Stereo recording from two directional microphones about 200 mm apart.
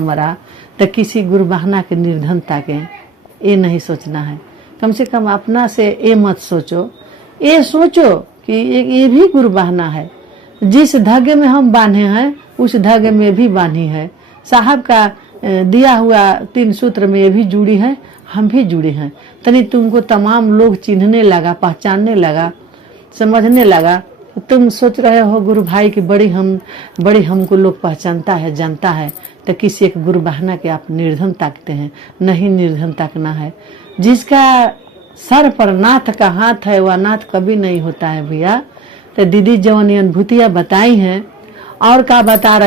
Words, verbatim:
हमारा तो किसी गुरबहाना के निर्धनता के ये नहीं सोचना है। कम से कम अपना से ये मत सोचो, ये सोचो कि ये भी गुरबहाना है, जिस धागे में हम बांधे हैं उस धागे में भी बांधी है, साहब का दिया हुआ तीन सूत्र में ये भी जुड़ी है, हम भी जुड़े हैं। तनी तुमको तमाम लोग चिन्हने लगा, पहचानने लगा, समझने लगा, तुम सोच रहे हो गुरु भाई की बड़ी हम बड़ी हमको लोग पहचानता है, जानता है, तो किसी एक गुरबहाना के आप निर्धन ताकते हैं। नहीं, निर्धन ताकना है। जिसका सर पर नाथ का हाथ है वह नाथ कभी नहीं होता है भैया। तो दीदी जवानी अनुभूतियां बताई हैं और क्या बता रहे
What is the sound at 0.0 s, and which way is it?
A woman's voice, 30° right (ahead or behind).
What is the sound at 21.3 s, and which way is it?
A woman's voice, 25° right (ahead or behind).